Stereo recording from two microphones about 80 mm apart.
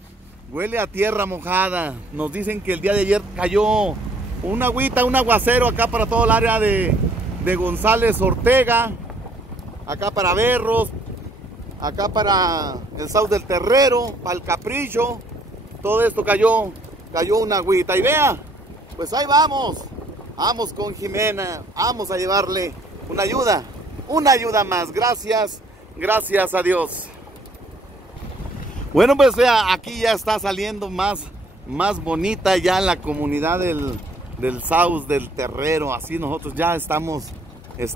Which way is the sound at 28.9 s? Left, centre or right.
Centre.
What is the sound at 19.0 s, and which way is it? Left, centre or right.
Speech, right.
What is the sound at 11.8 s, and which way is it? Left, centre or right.
Speech, right.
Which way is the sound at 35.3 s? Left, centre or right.
Right.